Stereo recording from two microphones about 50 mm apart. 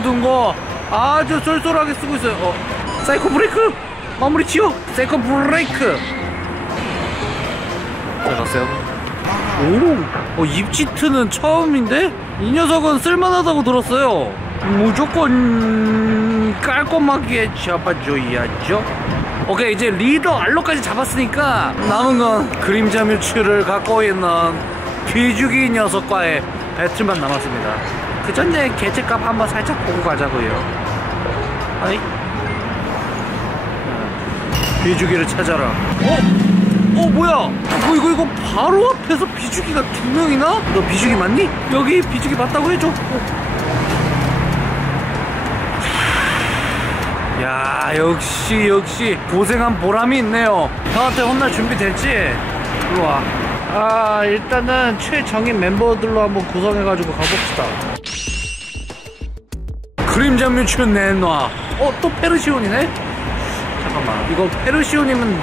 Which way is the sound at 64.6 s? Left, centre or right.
Centre.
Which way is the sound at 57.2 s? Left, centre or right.
Right.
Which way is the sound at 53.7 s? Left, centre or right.
Centre.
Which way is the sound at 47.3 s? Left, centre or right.
Centre.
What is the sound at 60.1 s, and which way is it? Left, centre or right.
Speech, centre.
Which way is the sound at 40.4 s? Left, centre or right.
Centre.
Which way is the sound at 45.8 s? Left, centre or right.
Centre.